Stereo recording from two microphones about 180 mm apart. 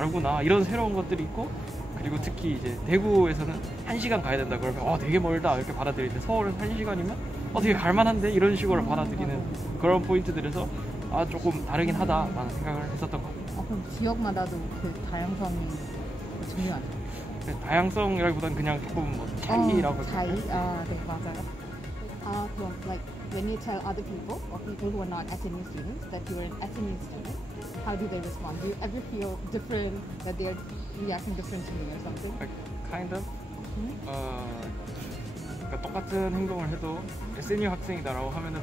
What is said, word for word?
다르구나 이런 새로운 것들이 있고, 그리고 특히 이제 대구에서는 한 시간 가야 된다 그러면 어 되게 멀다 이렇게 받아들이는데, 서울은 한 시간이면 어 되게 갈만한데 이런 식으로 받아들이는 그런 포인트들에서 아 조금 다르긴 하다라는 생각을 했었던 것 같아요. 아, 그럼 지역마다도 그 다양성이 중요하죠? 네, 다양성이라기보다는 그냥 조금 뭐 차이라고. 어, 차이? 아, 네, 맞아요. Uh, from, like when you tell other people or people who are not S M U students that you're an S M U student, how do they respond? Do you ever feel different, that they're reacting different to me or something? Like, kind of. Mm-hmm. uh, 그러니까 똑같은 행동을 해도 에스엔유 학생이다라고 하면은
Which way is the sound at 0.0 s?
5° right (ahead or behind).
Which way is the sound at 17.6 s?
10° right (ahead or behind).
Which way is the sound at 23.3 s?
20° left (ahead or behind).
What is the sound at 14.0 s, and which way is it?
Speech, 20° left (ahead or behind).